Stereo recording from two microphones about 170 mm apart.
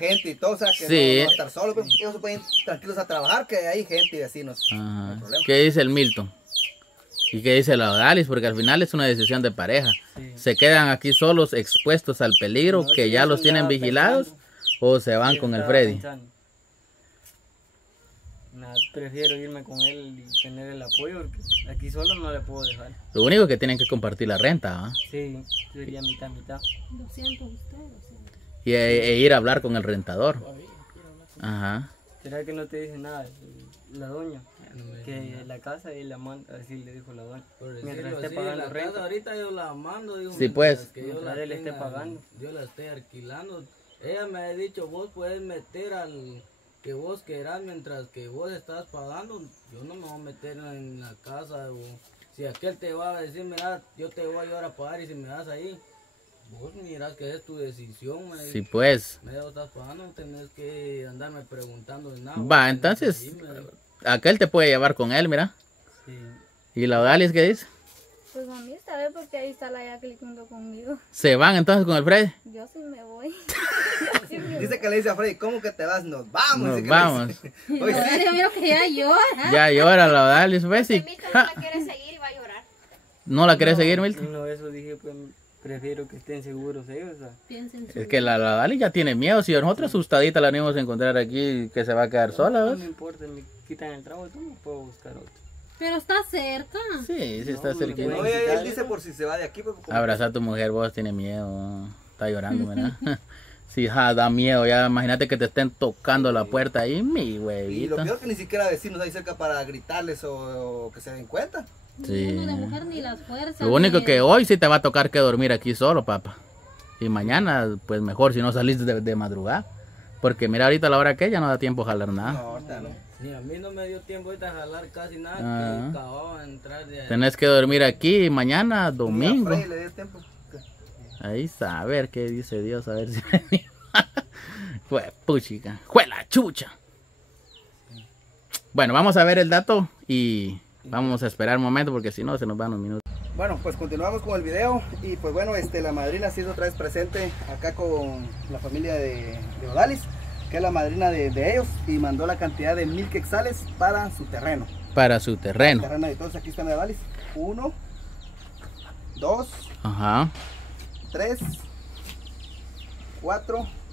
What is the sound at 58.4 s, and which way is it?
A man's voice, 5° left (ahead or behind).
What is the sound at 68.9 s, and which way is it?
Speech, 15° right (ahead or behind).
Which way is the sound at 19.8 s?
15° left (ahead or behind).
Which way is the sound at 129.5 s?
5° right (ahead or behind).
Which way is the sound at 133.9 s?
Centre (ahead or behind).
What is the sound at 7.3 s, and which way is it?
Speech, centre (ahead or behind).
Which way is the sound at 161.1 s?
20° right (ahead or behind).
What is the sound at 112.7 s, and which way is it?
A woman's voice, 70° left (ahead or behind).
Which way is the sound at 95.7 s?
65° left (ahead or behind).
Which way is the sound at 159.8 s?
5° right (ahead or behind).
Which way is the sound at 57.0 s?
70° left (ahead or behind).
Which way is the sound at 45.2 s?
70° left (ahead or behind).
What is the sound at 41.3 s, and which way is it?
Speech, 5° left (ahead or behind).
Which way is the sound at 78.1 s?
60° left (ahead or behind).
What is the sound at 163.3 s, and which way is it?
Speech, 20° right (ahead or behind).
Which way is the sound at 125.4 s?
15° left (ahead or behind).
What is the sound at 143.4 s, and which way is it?
Speech, 10° right (ahead or behind).